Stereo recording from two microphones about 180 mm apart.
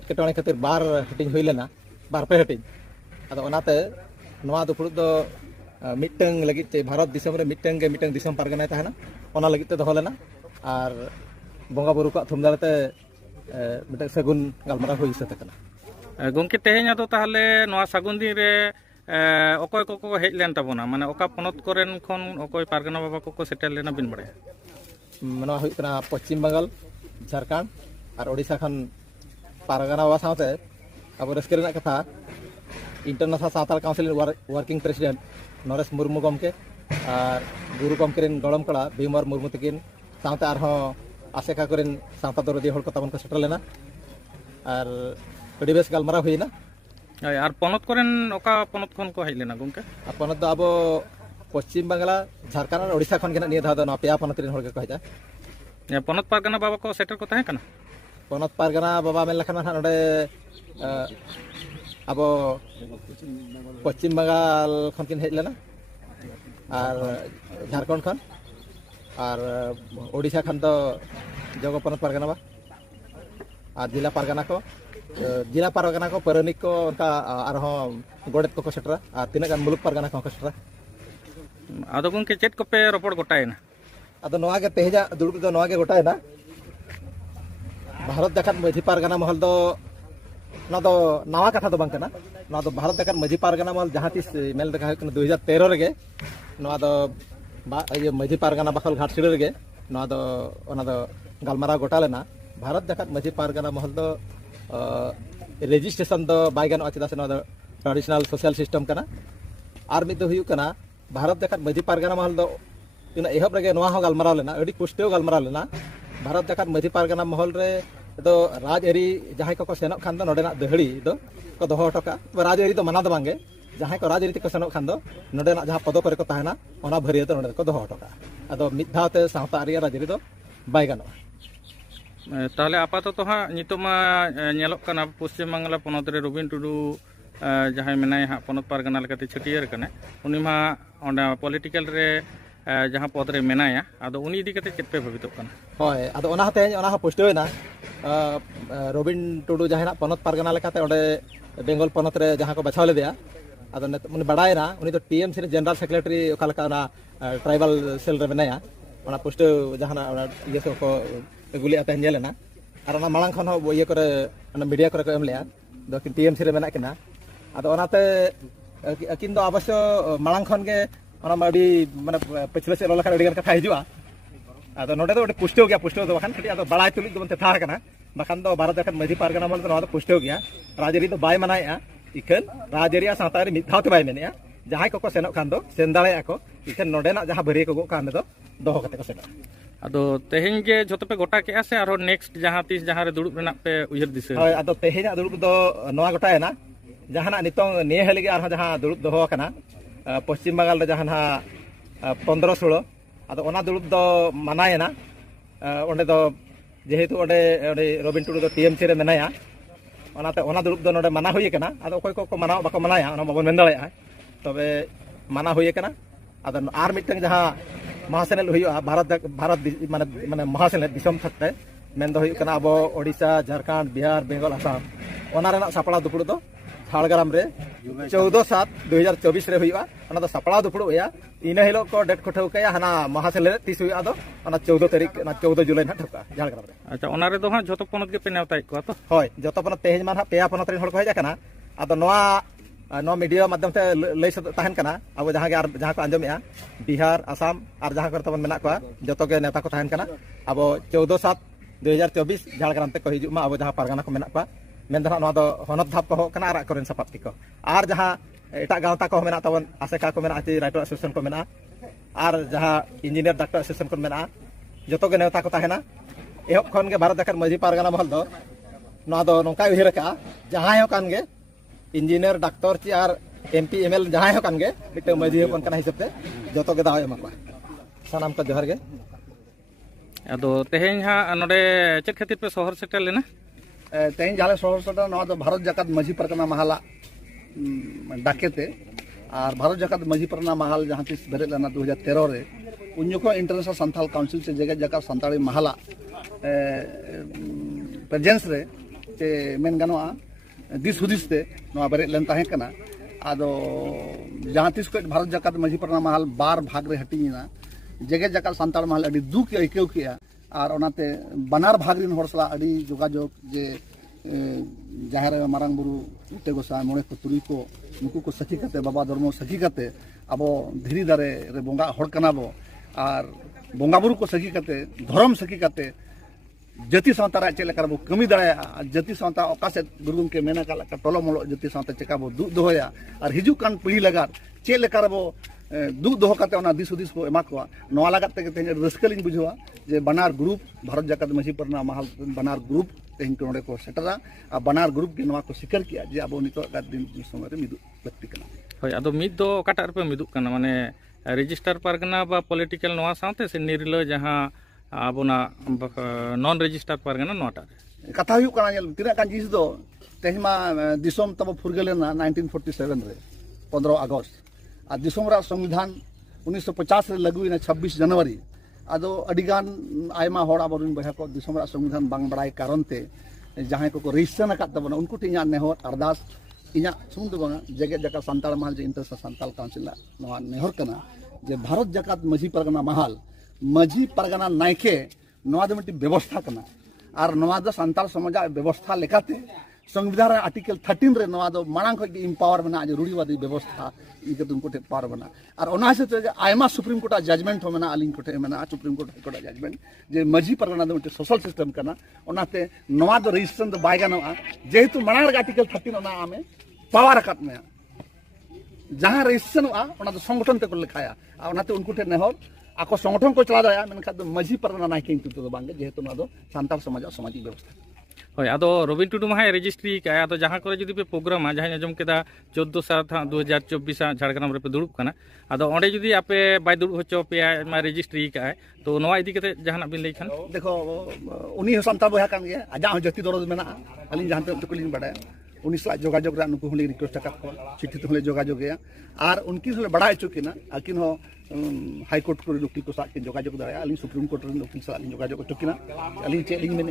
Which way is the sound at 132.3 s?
5° right (ahead or behind).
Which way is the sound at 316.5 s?
20° right (ahead or behind).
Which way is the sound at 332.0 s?
15° right (ahead or behind).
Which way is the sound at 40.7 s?
5° right (ahead or behind).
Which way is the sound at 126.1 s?
35° right (ahead or behind).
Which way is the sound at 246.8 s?
Centre (ahead or behind).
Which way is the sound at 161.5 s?
65° right (ahead or behind).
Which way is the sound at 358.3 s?
15° right (ahead or behind).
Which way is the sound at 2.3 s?
30° right (ahead or behind).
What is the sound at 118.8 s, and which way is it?
A man's voice, 30° right (ahead or behind).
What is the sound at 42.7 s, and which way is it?
Speech, 10° right (ahead or behind).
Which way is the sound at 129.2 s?
5° right (ahead or behind).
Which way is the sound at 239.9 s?
15° right (ahead or behind).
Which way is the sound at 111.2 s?
30° right (ahead or behind).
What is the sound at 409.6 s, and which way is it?
Speech, 25° right (ahead or behind).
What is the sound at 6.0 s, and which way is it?
A man's voice, 50° right (ahead or behind).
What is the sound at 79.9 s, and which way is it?
Speech, 30° right (ahead or behind).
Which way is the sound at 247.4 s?
15° right (ahead or behind).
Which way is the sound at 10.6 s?
Centre (ahead or behind).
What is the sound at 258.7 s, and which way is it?
A man's voice, 15° right (ahead or behind).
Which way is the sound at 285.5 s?
5° left (ahead or behind).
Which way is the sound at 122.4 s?
35° right (ahead or behind).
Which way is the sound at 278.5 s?
30° right (ahead or behind).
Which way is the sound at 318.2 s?
20° right (ahead or behind).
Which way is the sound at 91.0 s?
10° left (ahead or behind).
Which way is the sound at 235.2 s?
10° right (ahead or behind).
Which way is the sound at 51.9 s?
30° right (ahead or behind).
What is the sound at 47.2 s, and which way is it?
Speech, 5° right (ahead or behind).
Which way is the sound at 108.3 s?
30° right (ahead or behind).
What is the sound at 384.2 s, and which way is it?
A man's voice, 30° right (ahead or behind).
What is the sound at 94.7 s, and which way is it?
Speech, centre (ahead or behind).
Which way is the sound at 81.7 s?
5° right (ahead or behind).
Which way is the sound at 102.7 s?
20° right (ahead or behind).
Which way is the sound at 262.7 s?
10° right (ahead or behind).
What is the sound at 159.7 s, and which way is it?
Speech, 40° right (ahead or behind).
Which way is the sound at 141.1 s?
5° right (ahead or behind).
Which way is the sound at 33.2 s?
5° right (ahead or behind).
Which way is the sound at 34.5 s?
30° right (ahead or behind).